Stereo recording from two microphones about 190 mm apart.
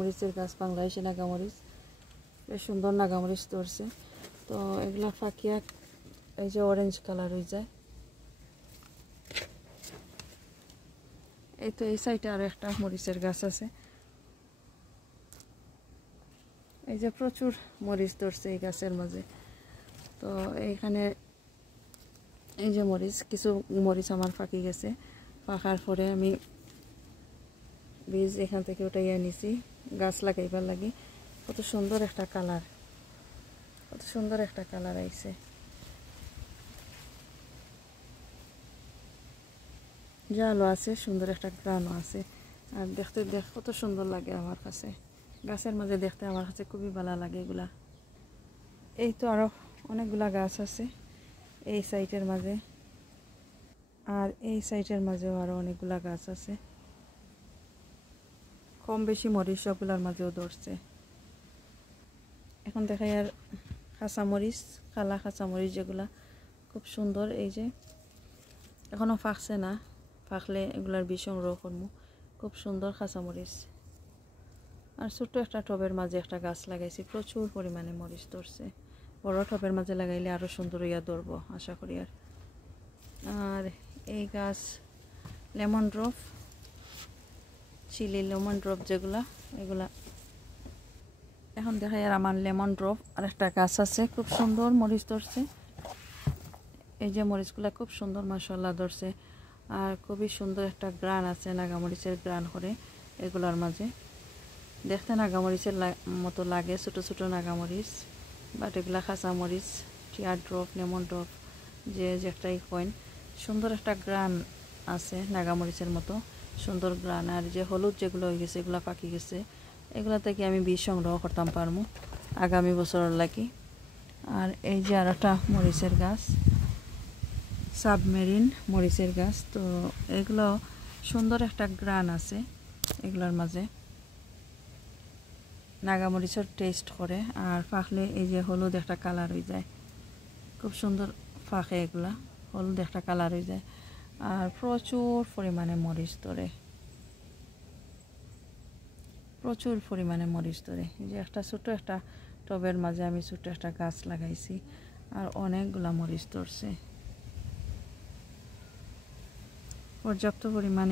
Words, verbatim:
মরিচের গাছ, বাংলাদেশি নাগামরিচ, বেশ সুন্দর নাগামরিচ ধরছে। তো এগুলা ফাঁকিয়া এই যে অরেঞ্জ কালার হয়ে যায়। এই তো এই সাইডে আরো একটা মরিচের গাছ আছে, এই যে প্রচুর মরিচ ধরছে এই গাছের মাঝে। তো এইখানে এই যে মরিচ, কিছু মরিচ আমার ফাঁকি গেছে, পাকার পরে আমি বীজ এখান থেকে উঠাইয়া নিছি গাছ লাগাইবার লাগি। কত সুন্দর একটা কালার, কত সুন্দর একটা কালার আইছে। জালও আছে, সুন্দর একটা গ্রানও আছে, আর দেখতে দেখ কত সুন্দর লাগে আমার কাছে। গাছের মাঝে দেখতে আমার কাছে খুবই ভালো লাগে এগুলা। এই তো আরো অনেকগুলা গাছ আছে এই সাইডের মাঝে, আর এই সাইডের মাঝেও আরো অনেকগুলা গাছ আছে। কম বেশি মরিচ সবগুলার মাঝেও ধরছে। এখন দেখাই আর কাঁচামরিচ, কালা কাঁচামরিচ যেগুলা খুব সুন্দর। এই যে এখনো ফাঁকছে না, ফাঁকলে এগুলার বীজ সংগ্রহ করবো। খুব সুন্দর কাঁচামরিচ। আর ছোট্ট একটা টবের মাঝে একটা গাছ লাগাইছি, প্রচুর পরিমাণে মরিচ ধরছে। বড় টবের মাঝে লাগাইলে আরো সুন্দর হইয়া ধরবো আশা করি। আর আর এই গাছ lemon drop, chilli lemon drop যেগুলা, এগুলা এখন দেখাই। আর আমার লেমন ড্রপ আর একটা গাছ আছে, খুব সুন্দর মরিচ ধরছে। এই যে মরিচগুলা খুব সুন্দর মাশাআল্লাহ ধরছে, আর খুবই সুন্দর একটা গ্রান আছে, নাগামরিচের গ্রান করে এগুলার মাঝে। দেখতে নাগামরিচের মতো লাগে, ছোট ছোট নাগামরিচ, বাট এগুলা কাঁচামরিচ। টিয়ার ড্রপ, লেমন ড্রপ যে যেটাই কয়েন, সুন্দর একটা গ্রান আছে নাগামরিচের মতো সুন্দর গ্রান। আর যে হলুদ যেগুলো হয়ে গেছে এগুলা পাকি গেছে, এগুলা থেকে আমি বীজ সংগ্রহ করতাম পারবো আগামী বছরের লাগি। আর এই যে আর একটা মরিচের গাছ, সাবমেরিন মরিচের গাছ। তো এগুলো সুন্দর একটা গ্রান আছে এগুলোর মাঝে, নাগামরিচের টেস্ট করে। আর ফাঁকলে এই যে হলুদ একটা কালার হয়ে যায়, খুব সুন্দর ফাঁকে এগুলা, হলুদ একটা কালার হয়ে যায়। আর প্রচুর পরিমাণে মরিচ ধরে, প্রচুর পরিমাণে মরিচ ধরে। এই যে একটা ছোট একটা টবের মাঝে আমি ছোট একটা গাছ লাগাইছি, আর অনেকগুলা মরিচ ধরছে, পর্যাপ্ত পরিমাণে।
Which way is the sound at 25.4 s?
25° left (ahead or behind).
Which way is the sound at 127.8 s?
Centre (ahead or behind).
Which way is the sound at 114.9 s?
5° right (ahead or behind).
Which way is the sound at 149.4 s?
Centre (ahead or behind).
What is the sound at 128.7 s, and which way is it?
Speech, 15° left (ahead or behind).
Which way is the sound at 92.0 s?
Centre (ahead or behind).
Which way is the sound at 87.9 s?
5° left (ahead or behind).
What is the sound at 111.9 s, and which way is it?
Speech, 5° right (ahead or behind).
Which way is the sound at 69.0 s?
Centre (ahead or behind).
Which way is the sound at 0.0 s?
15° right (ahead or behind).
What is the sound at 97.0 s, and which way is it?
Speech, 10° right (ahead or behind).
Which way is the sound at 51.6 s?
10° right (ahead or behind).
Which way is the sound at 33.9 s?
15° left (ahead or behind).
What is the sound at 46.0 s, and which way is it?
Speech, 10° left (ahead or behind).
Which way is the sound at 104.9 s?
5° right (ahead or behind).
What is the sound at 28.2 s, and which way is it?
Speech, 10° left (ahead or behind).